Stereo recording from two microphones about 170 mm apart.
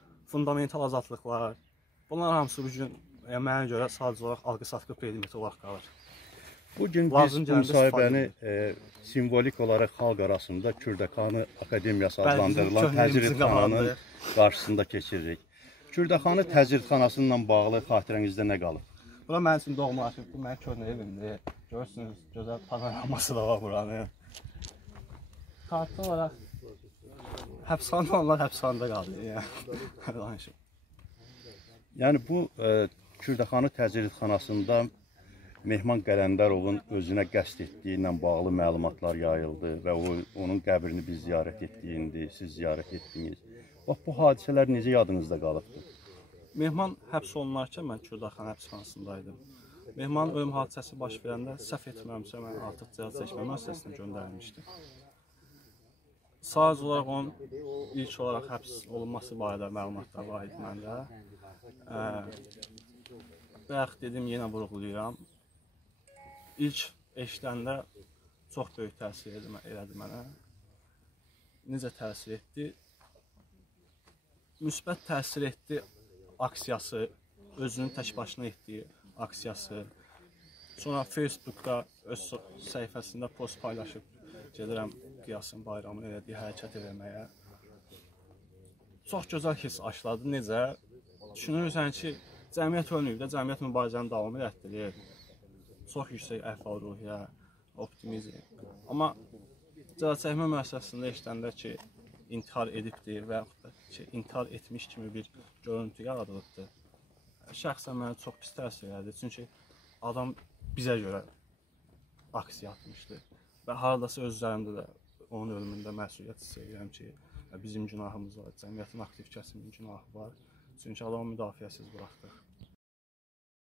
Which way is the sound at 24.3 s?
35° left (ahead or behind).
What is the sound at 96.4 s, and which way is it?
Speech, 5° left (ahead or behind).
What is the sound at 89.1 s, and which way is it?
Speech, 10° left (ahead or behind).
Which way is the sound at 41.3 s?
65° left (ahead or behind).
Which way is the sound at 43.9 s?
65° left (ahead or behind).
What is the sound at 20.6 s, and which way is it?
Speech, 15° left (ahead or behind).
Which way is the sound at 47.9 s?
15° left (ahead or behind).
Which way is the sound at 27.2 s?
5° left (ahead or behind).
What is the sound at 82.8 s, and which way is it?
Speech, 15° left (ahead or behind).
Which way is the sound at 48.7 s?
Centre (ahead or behind).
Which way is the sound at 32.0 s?
65° left (ahead or behind).